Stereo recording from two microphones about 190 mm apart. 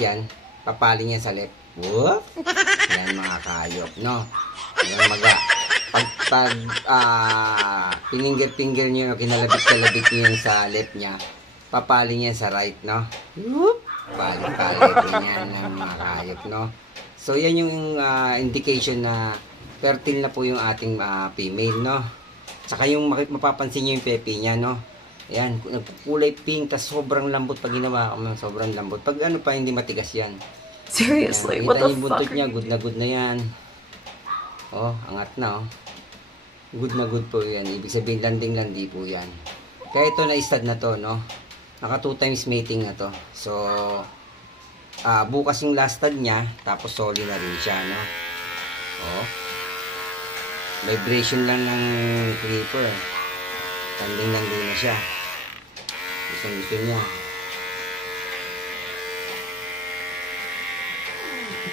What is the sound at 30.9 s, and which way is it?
Speech, centre (ahead or behind).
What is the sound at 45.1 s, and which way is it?
Speech, 20° right (ahead or behind).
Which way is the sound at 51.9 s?
10° left (ahead or behind).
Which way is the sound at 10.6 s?
20° right (ahead or behind).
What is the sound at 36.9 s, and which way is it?
Speech, 20° right (ahead or behind).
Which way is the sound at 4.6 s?
Centre (ahead or behind).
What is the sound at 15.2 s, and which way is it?
Speech, 25° right (ahead or behind).